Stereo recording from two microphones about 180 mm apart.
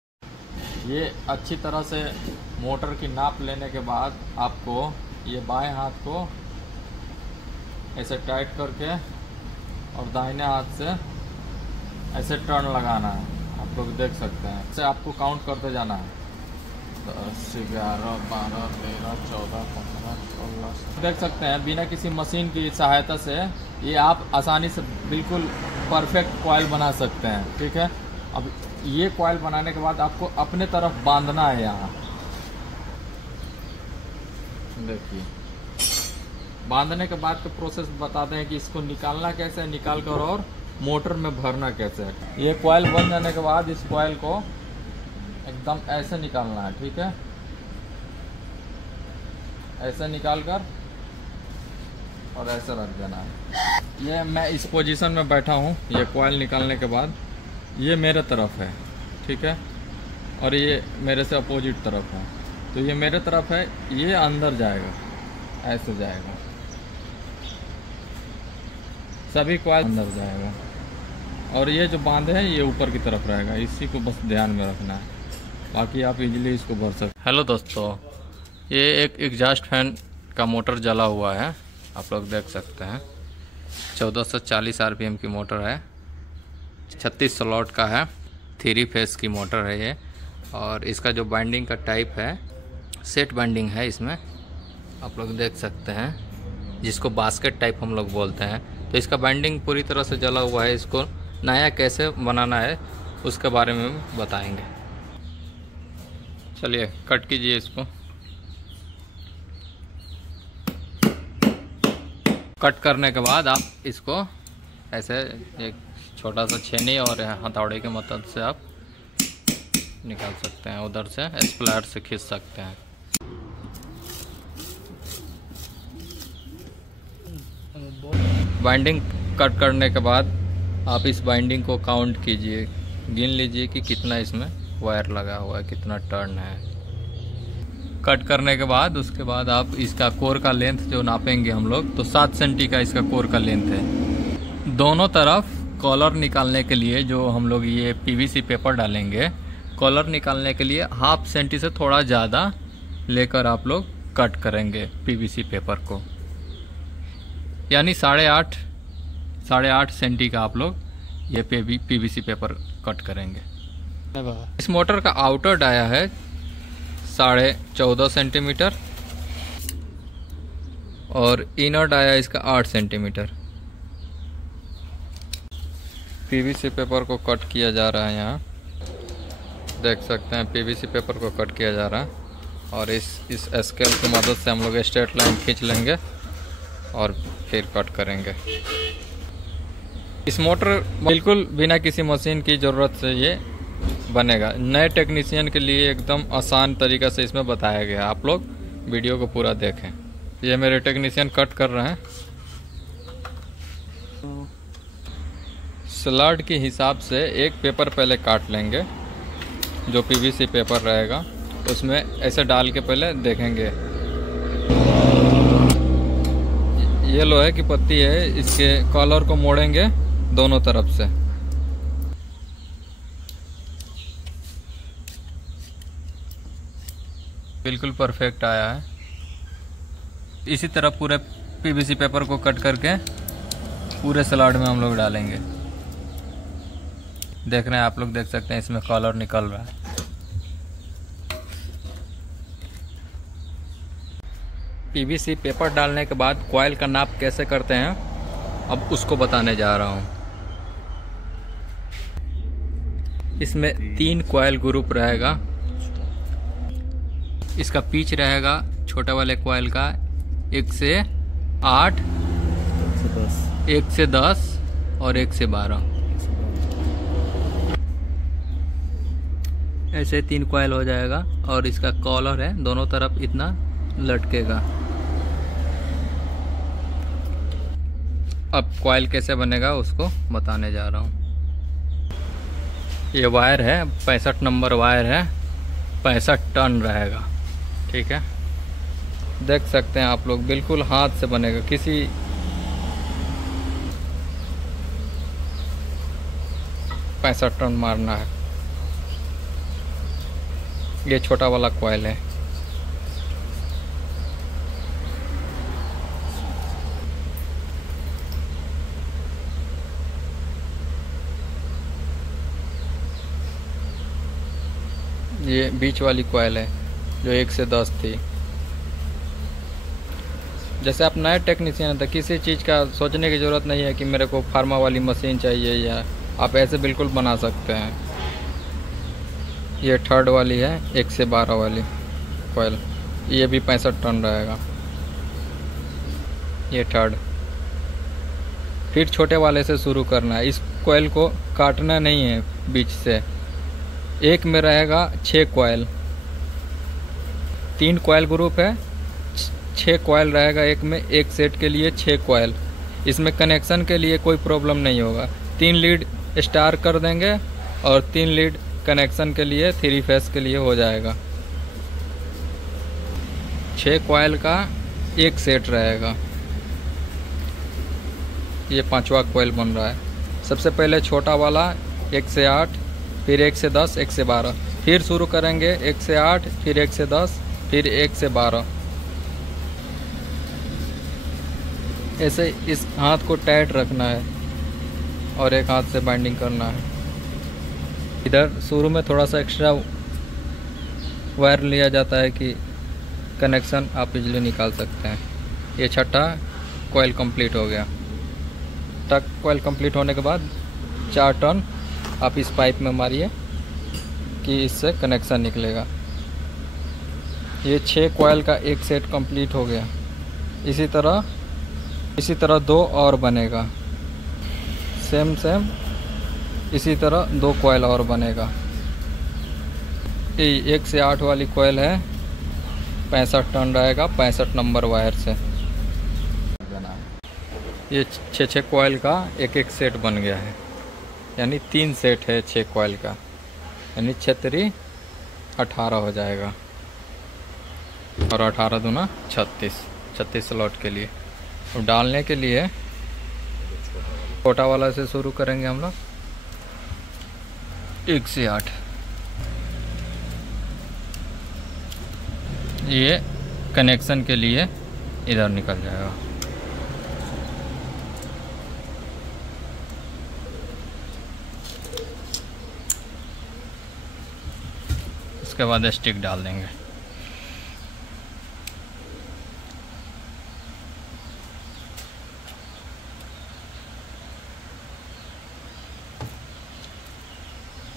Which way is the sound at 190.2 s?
5° left (ahead or behind).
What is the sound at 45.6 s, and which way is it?
Speech, 30° right (ahead or behind).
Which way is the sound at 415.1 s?
Centre (ahead or behind).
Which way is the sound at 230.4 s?
5° right (ahead or behind).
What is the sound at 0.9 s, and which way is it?
Speech, 20° right (ahead or behind).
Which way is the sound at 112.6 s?
5° left (ahead or behind).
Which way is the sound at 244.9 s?
5° left (ahead or behind).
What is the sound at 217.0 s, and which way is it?
Speech, 5° left (ahead or behind).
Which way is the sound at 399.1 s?
Centre (ahead or behind).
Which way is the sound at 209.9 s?
Centre (ahead or behind).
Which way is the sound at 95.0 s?
5° right (ahead or behind).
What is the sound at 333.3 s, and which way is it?
Speech, centre (ahead or behind).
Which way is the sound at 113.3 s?
5° right (ahead or behind).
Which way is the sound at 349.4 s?
Centre (ahead or behind).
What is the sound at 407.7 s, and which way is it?
Speech, centre (ahead or behind).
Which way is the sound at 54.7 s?
90° left.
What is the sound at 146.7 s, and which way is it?
Speech, 5° right (ahead or behind).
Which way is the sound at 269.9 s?
10° left (ahead or behind).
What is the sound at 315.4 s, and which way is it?
Speech, 5° left (ahead or behind).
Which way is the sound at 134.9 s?
15° left (ahead or behind).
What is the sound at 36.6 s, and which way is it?
Speech, 30° right (ahead or behind).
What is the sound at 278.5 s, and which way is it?
Speech, 5° left (ahead or behind).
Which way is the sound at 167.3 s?
Centre (ahead or behind).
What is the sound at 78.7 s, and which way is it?
Speech, 5° left (ahead or behind).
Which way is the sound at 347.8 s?
Centre (ahead or behind).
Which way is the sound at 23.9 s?
25° right (ahead or behind).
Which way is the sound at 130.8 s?
25° left (ahead or behind).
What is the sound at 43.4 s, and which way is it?
Speech, 20° right (ahead or behind).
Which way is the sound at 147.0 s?
15° right (ahead or behind).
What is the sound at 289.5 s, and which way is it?
Speech, centre (ahead or behind).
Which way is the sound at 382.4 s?
5° left (ahead or behind).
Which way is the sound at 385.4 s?
5° left (ahead or behind).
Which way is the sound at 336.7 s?
Centre (ahead or behind).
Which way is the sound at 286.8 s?
5° left (ahead or behind).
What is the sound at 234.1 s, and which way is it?
Speech, 5° right (ahead or behind).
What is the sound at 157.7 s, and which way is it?
Speech, 5° left (ahead or behind).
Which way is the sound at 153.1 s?
20° left (ahead or behind).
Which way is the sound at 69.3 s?
70° left (ahead or behind).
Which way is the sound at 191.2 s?
5° left (ahead or behind).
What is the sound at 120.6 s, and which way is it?
Cutlery, centre (ahead or behind).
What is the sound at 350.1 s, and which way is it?
A man's voice, centre (ahead or behind).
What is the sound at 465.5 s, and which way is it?
Speech, 5° left (ahead or behind).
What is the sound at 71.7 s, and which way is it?
Speech, 85° left.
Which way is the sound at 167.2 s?
Centre (ahead or behind).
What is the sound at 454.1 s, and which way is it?
Speech, centre (ahead or behind).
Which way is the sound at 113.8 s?
20° left (ahead or behind).